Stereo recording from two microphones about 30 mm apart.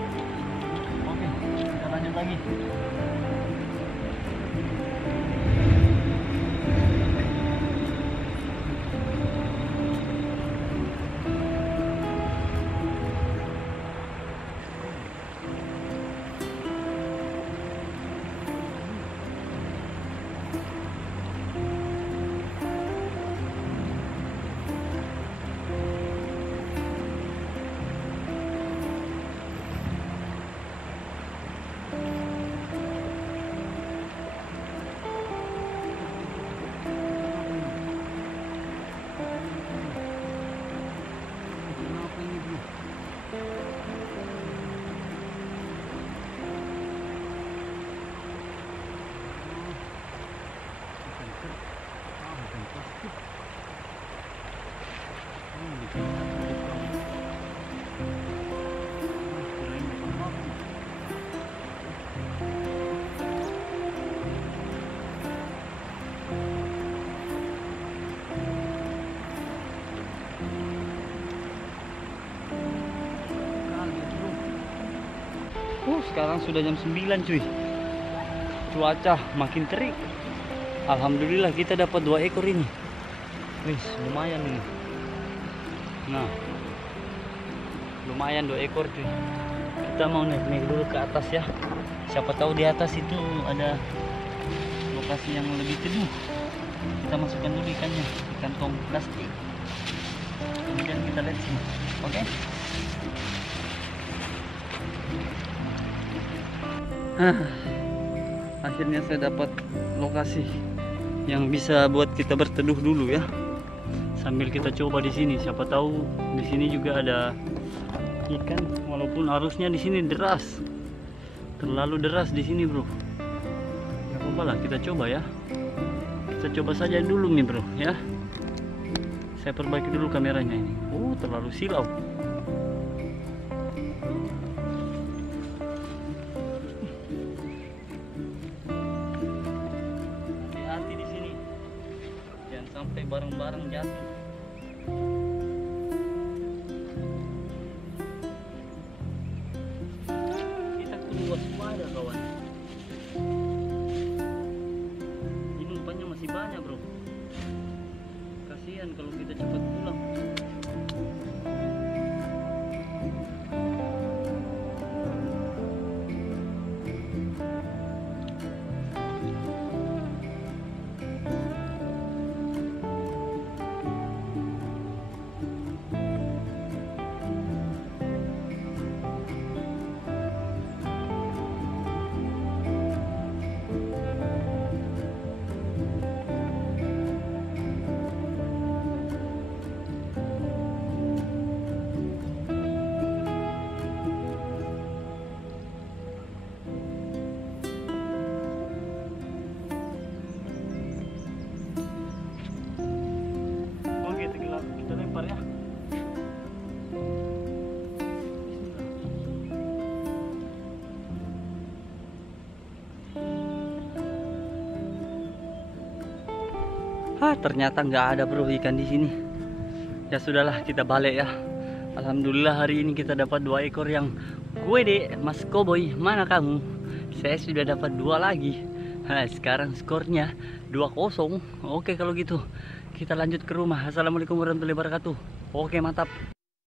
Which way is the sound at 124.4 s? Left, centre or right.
Centre.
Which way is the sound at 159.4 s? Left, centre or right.
Centre.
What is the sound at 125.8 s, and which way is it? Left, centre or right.
Music, centre.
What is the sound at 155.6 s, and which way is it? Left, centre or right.
Music, centre.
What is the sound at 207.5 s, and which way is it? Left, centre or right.
Music, centre.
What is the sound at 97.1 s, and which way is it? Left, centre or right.
Speech, centre.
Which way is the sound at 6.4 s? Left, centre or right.
Left.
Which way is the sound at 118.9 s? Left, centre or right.
Centre.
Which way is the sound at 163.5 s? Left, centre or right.
Centre.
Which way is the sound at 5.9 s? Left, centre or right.
Left.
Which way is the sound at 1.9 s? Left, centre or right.
Centre.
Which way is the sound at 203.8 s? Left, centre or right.
Centre.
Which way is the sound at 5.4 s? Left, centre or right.
Left.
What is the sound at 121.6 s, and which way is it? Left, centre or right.
Speech, centre.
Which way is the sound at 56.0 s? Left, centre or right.
Centre.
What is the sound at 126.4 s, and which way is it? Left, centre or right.
Speech, centre.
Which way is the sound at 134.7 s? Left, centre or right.
Right.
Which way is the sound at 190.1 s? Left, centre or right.
Centre.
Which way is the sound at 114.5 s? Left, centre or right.
Centre.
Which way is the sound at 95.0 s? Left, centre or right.
Centre.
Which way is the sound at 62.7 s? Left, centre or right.
Right.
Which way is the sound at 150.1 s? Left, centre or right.
Centre.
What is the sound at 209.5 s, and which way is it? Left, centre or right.
Music, centre.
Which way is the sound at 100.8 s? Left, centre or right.
Centre.